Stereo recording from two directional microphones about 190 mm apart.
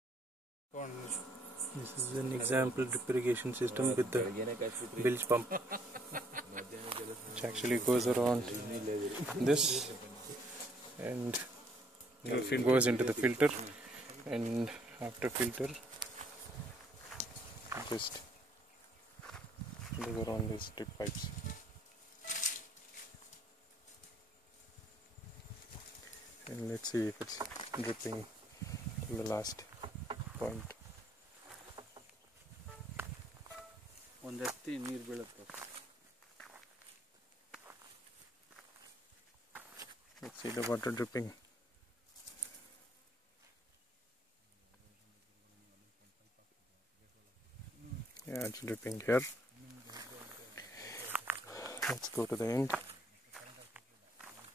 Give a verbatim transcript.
This is an example drip irrigation system with the bilge pump, which actually goes around this and it goes into the filter, and after filter just goes around these drip pipes. And let's see if it's dripping to the last point. ಒಂದತ್ತಿ ನೀರು ಬೀಳುತ್ತೆ. Let's see the water dripping. Yeah, it's dripping here. Let's go to the end.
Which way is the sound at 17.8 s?
25° left (ahead or behind).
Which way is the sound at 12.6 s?
5° right (ahead or behind).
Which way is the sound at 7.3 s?
5° right (ahead or behind).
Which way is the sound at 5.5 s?
50° right (ahead or behind).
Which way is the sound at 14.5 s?
5° right (ahead or behind).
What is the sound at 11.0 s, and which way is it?
Speech, 10° right (ahead or behind).